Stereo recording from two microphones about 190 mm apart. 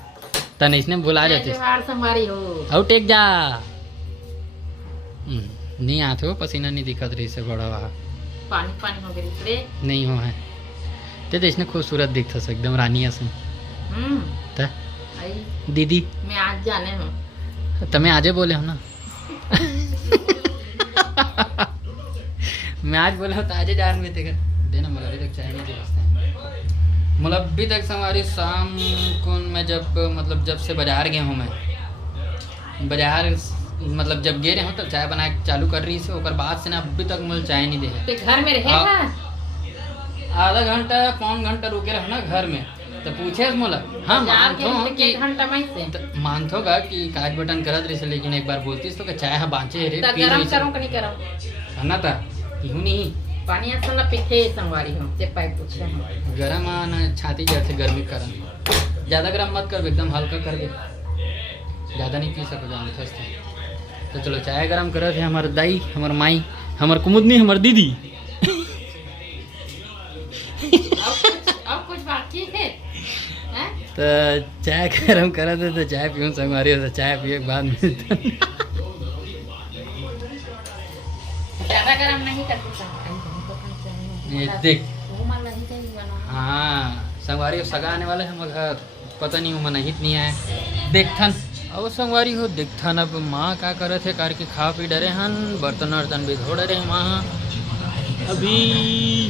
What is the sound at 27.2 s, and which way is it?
A man's voice, 5° right (ahead or behind).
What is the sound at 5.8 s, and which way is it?
Speech, 25° right (ahead or behind).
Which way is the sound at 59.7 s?
5° right (ahead or behind).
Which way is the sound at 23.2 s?
Centre (ahead or behind).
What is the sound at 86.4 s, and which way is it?
A man's voice, 5° right (ahead or behind).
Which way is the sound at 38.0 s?
25° right (ahead or behind).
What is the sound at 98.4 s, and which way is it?
Music, 5° right (ahead or behind).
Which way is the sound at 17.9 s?
15° right (ahead or behind).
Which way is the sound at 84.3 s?
10° right (ahead or behind).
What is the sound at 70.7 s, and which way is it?
Laughter, 40° right (ahead or behind).